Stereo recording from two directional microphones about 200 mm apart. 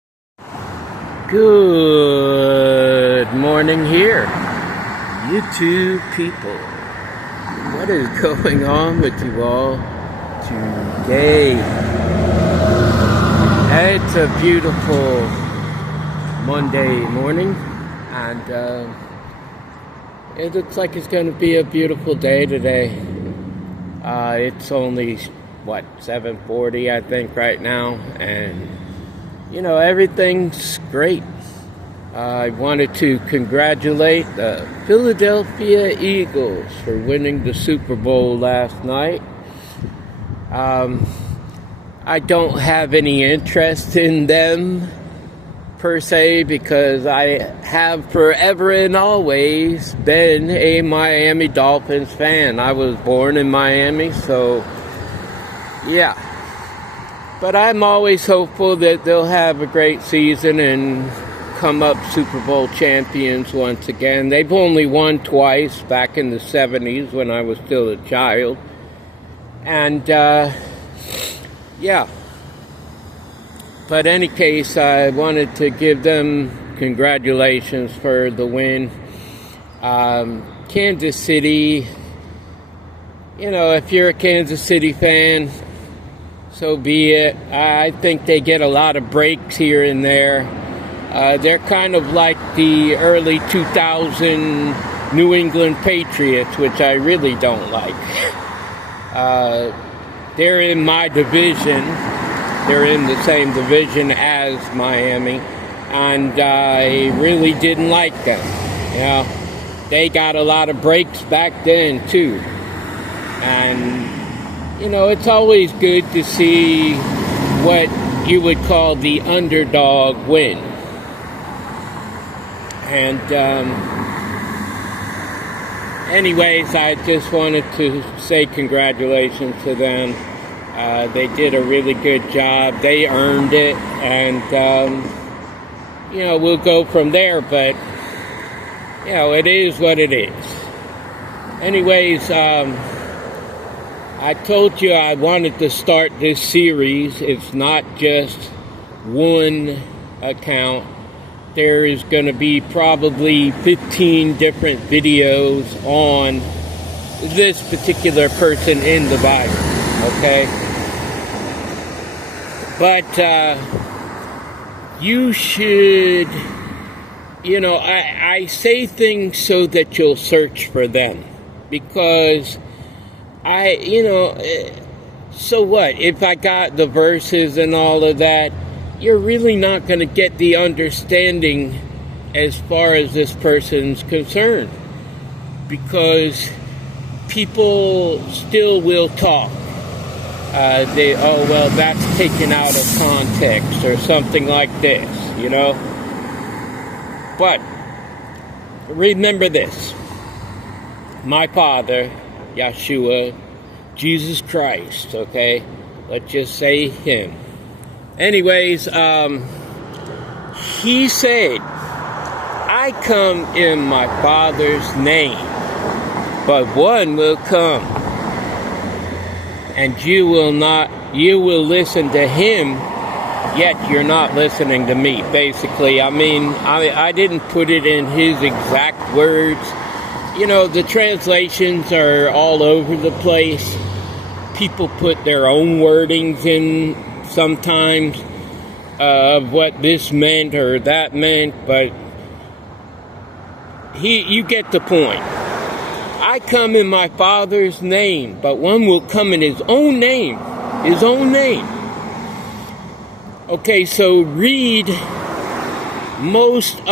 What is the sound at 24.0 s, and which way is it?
Speech, 20° left (ahead or behind).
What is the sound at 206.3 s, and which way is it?
Speech, 30° left (ahead or behind).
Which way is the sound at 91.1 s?
25° left (ahead or behind).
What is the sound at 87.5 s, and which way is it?
Speech, 40° left (ahead or behind).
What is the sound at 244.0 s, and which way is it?
Speech, 30° left (ahead or behind).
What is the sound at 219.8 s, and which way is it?
Speech, 30° left (ahead or behind).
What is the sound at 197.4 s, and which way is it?
Speech, 45° left (ahead or behind).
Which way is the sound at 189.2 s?
35° left (ahead or behind).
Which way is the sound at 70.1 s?
20° left (ahead or behind).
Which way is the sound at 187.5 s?
55° left (ahead or behind).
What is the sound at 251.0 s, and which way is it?
Speech, 30° left (ahead or behind).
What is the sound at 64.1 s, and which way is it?
Speech, 25° left (ahead or behind).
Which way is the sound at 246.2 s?
30° left (ahead or behind).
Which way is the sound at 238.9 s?
35° left (ahead or behind).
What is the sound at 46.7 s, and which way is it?
Speech, 15° left (ahead or behind).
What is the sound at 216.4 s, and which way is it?
Speech, 30° left (ahead or behind).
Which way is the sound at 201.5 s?
45° left (ahead or behind).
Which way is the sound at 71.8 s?
20° left (ahead or behind).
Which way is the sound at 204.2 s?
35° left (ahead or behind).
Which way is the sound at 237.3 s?
35° left (ahead or behind).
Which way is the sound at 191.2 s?
50° left (ahead or behind).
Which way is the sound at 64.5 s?
45° left (ahead or behind).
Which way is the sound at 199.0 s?
45° left (ahead or behind).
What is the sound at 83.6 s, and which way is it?
Speech, 25° left (ahead or behind).